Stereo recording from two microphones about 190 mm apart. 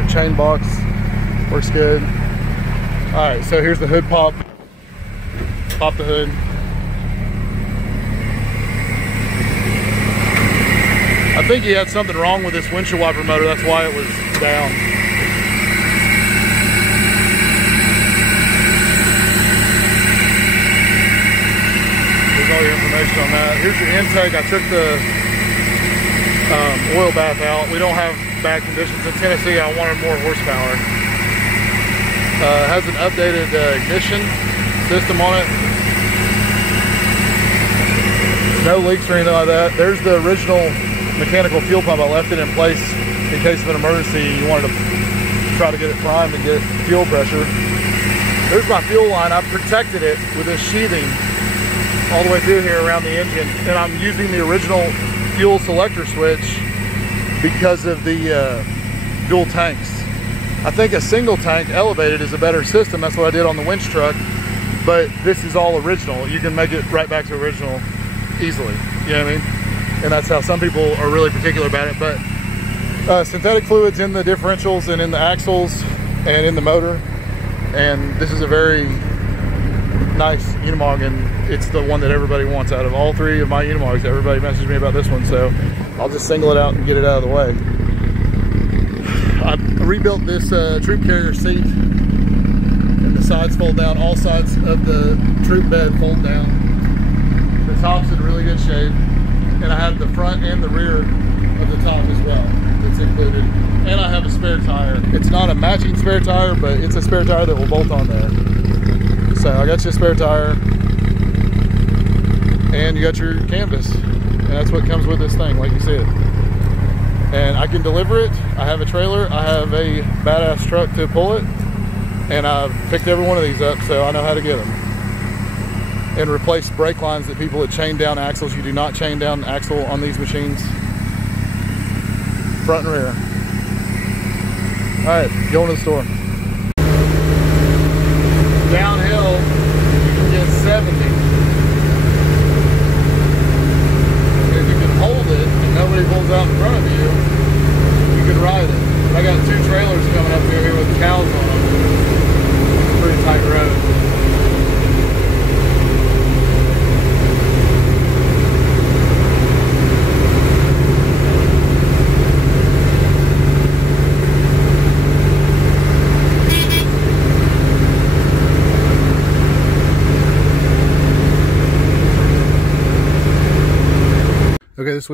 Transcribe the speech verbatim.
Chain box works good. All right, so here's the hood pop. Pop the hood. I think he had something wrong with this windshield wiper motor. That's why it was down. Here's all your information on that. Here's your intake. I took the um, oil bath out. We don't have bad conditions in Tennessee. I wanted more horsepower. Uh, has an updated uh, ignition system on it. No leaks or anything like that. There's the original mechanical fuel pump. I left it in place in case of an emergency. You wanted to try to get it primed and get fuel pressure. There's my fuel line. I've protected it with this sheathing all the way through here around the engine, and I'm using the original fuel selector switch because of the uh, dual tanks. I think a single tank elevated is a better system. That's what I did on the winch truck, but this is all original. You can make it right back to original easily, you know what I mean? And that's how some people are really particular about it. But uh, synthetic fluids in the differentials and in the axles and in the motor, and this is a very nice Unimog, and it's the one that everybody wants. Out of all three of my Unimogs, everybody messaged me about this one, so I'll just single it out and get it out of the way. I rebuilt this uh, troop carrier seat, and the sides fold down. All sides of the troop bed fold down. The top's in really good shape, and I have the front and the rear of the top as well that's included. And I have a spare tire. It's not a matching spare tire, but it's a spare tire that will bolt on there. So I got you a spare tire, and you got your canvas, and that's what comes with this thing, like you see it. And I can deliver it. I have a trailer. I have a badass truck to pull it, and I've picked every one of these up, so I know how to get them. And replace brake lines that people had chained down axles. You do not chain down axle on these machines. Front and rear. All right, go into the store. Downhill, you can get seventy. If you can hold it and nobody pulls out in front of you, you can ride it. I got two trailers coming up here with cows on them. It's a pretty tight road. Okay, this would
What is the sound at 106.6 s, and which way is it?
Speech, 15° left (ahead or behind).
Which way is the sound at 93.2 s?
35° right (ahead or behind).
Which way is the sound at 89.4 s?
15° right (ahead or behind).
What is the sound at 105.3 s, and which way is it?
Speech, centre (ahead or behind).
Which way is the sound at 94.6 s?
60° right (ahead or behind).